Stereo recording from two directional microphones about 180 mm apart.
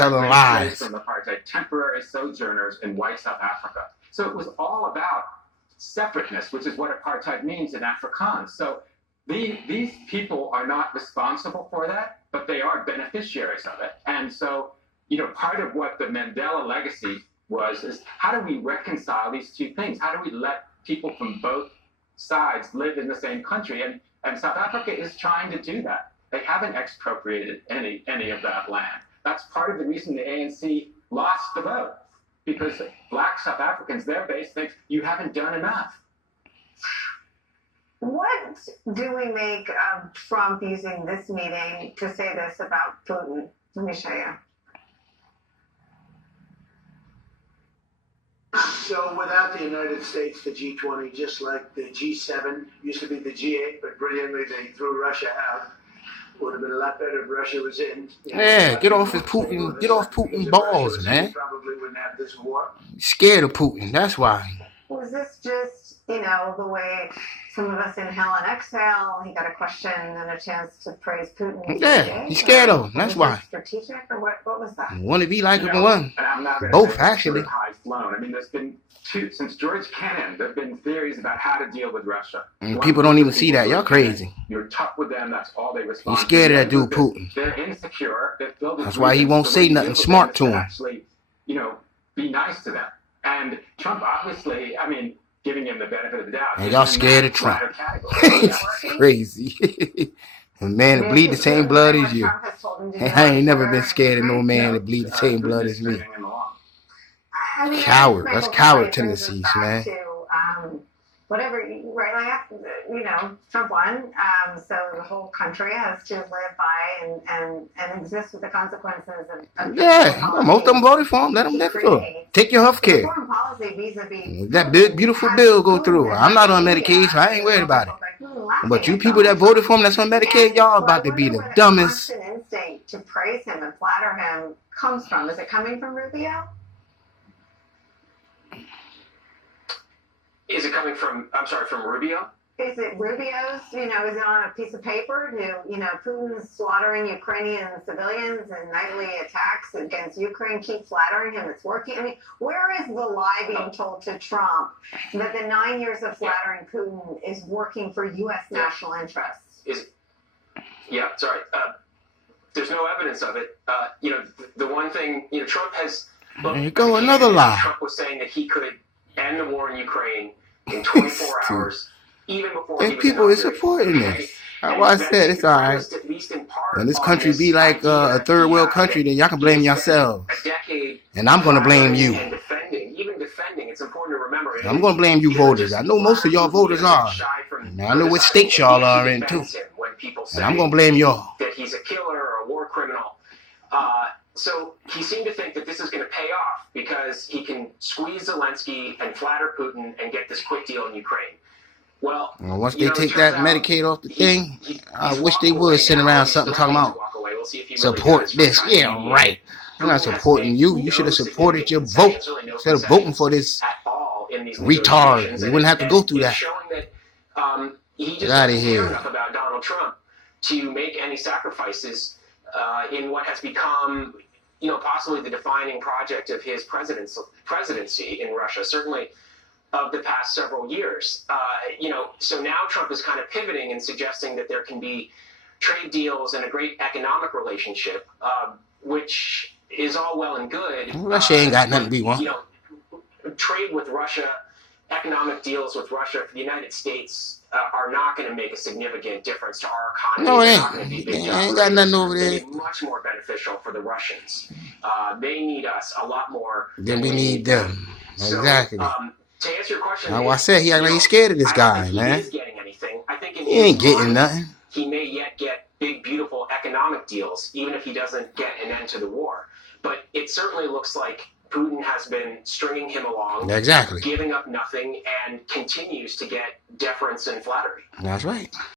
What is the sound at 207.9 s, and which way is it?
Speech, 15° left (ahead or behind).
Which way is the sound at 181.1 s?
20° left (ahead or behind).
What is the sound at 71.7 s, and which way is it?
A man's voice, 20° left (ahead or behind).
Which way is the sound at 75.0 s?
15° left (ahead or behind).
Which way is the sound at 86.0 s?
15° left (ahead or behind).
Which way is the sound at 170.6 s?
10° left (ahead or behind).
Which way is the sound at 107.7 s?
20° left (ahead or behind).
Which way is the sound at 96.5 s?
15° left (ahead or behind).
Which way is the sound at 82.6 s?
10° left (ahead or behind).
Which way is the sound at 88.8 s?
15° left (ahead or behind).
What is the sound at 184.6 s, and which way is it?
Speech, 15° left (ahead or behind).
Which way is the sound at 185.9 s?
20° left (ahead or behind).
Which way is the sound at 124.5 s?
15° left (ahead or behind).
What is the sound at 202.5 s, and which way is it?
Speech, 15° left (ahead or behind).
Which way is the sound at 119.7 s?
15° left (ahead or behind).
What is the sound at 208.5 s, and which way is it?
Speech, 5° right (ahead or behind).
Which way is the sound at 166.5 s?
15° left (ahead or behind).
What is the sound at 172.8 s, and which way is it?
Speech, 10° left (ahead or behind).